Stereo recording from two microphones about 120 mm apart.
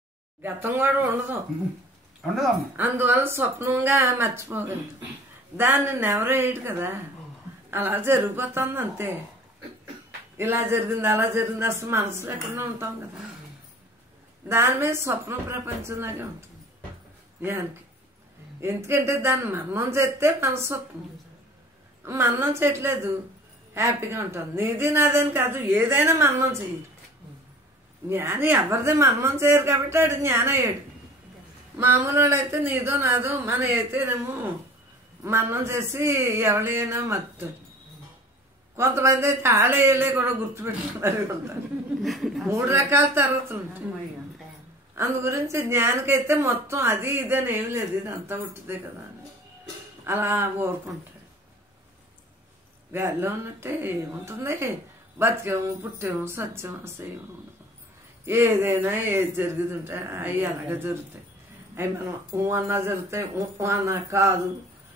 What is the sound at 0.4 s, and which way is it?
Speech, 15° right (ahead or behind).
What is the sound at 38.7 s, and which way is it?
Speech, 20° right (ahead or behind).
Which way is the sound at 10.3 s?
20° right (ahead or behind).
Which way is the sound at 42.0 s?
Centre (ahead or behind).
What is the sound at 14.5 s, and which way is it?
A man's voice, 20° right (ahead or behind).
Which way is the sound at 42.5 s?
20° right (ahead or behind).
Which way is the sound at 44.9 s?
25° right (ahead or behind).